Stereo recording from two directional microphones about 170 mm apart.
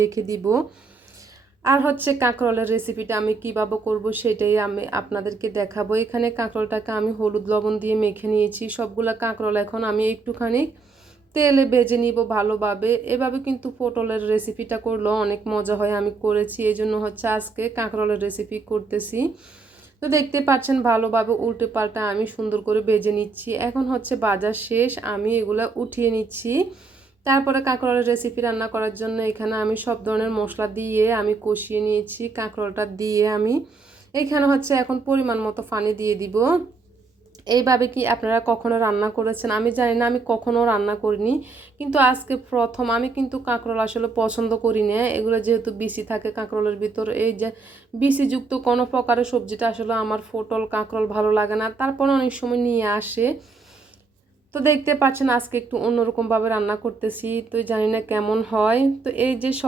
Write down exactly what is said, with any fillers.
রেখে দিব। আর হচ্ছে কাঁকরোলের রেসিপিটা আমি কীভাবে করব সেটাই আমি আপনাদেরকে দেখাবো। এখানে কাঁকরোলটাকে আমি হলুদ লবণ দিয়ে মেখে নিয়েছি। সবগুলা কাঁকরোল এখন আমি একটুখানি তেলে ভেজে নিব ভালোভাবে। এভাবে কিন্তু পটলের রেসিপিটা করলেও অনেক মজা হয়, আমি করেছি, এই জন্য হচ্ছে আজকে কাঁকরোলের রেসিপি করতেছি। তো দেখতে পাচ্ছেন ভালোভাবে উল্টে পাল্টা আমি সুন্দর করে ভেজে নিচ্ছি। এখন হচ্ছে ভাজা শেষ, আমি এগুলো উঠিয়ে নিচ্ছি। তারপরে কাঁকরোলের রেসিপি রান্না করার জন্য এখানে আমি সব ধরনের মশলা দিয়ে আমি কষিয়ে নিয়েছি। কাঁকরোলটা দিয়ে আমি এখানে হচ্ছে এখন পরিমাণ মতো পানি দিয়ে দিব। এইভাবে কি আপনারা কখনো রান্না করেছেন? আমি জানি না, আমি কখনো রান্না করিনি, কিন্তু আজকে প্রথম। আমি কিন্তু কাঁকরোল আসলে পছন্দ করি না, এগুলো যেহেতু বিসি থাকে কাঁকরোলের ভিতর, এই যে বিসিযুক্ত কোনো প্রকারের সবজিটা আসলে আমার পটল কাঁকরোল ভালো লাগে না, তারপরে অনেক সময় নিয়ে আসে। তো দেখতে পাচ্ছেন আজকে একটু অন্যরকমভাবে রান্না করতেছি, তো জানি না কেমন হয়। তো এই যে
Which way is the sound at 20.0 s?
15° right (ahead or behind).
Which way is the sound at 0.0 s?
20° right (ahead or behind).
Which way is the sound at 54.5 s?
15° right (ahead or behind).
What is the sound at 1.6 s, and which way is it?
A woman's voice, 15° right (ahead or behind).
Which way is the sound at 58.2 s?
Centre (ahead or behind).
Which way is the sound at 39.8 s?
10° right (ahead or behind).